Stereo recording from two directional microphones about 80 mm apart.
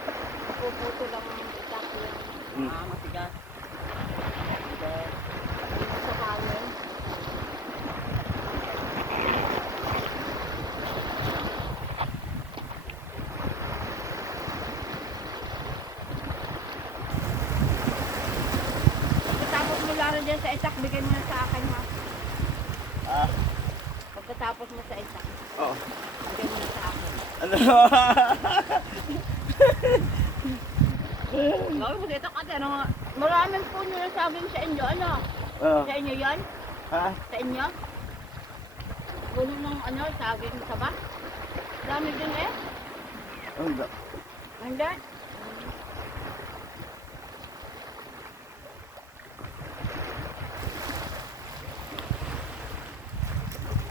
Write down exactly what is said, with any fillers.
Puputo lang ang itako yan. Hmm. Ah, matigas. Matigas. Sa hangin. Pagkatapos mo laro dyan sa itak, bigyan mo na sa akin ha. Ah? Pagkatapos mo sa itak. Oo. Bigyan mo na sa akin. Ano? Gawin mo dito kasi ano, maraming po nyo na sabi sa inyo, ano? Uh, sa inyo yan? Ha? Sa inyo? Puno ng ano, saging sa ba? Dami din eh? Hindi. Hindi?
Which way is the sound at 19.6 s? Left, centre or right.
Right.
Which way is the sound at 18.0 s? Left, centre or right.
Right.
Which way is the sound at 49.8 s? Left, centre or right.
Right.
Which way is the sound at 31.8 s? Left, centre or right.
Centre.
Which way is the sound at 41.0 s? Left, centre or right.
Right.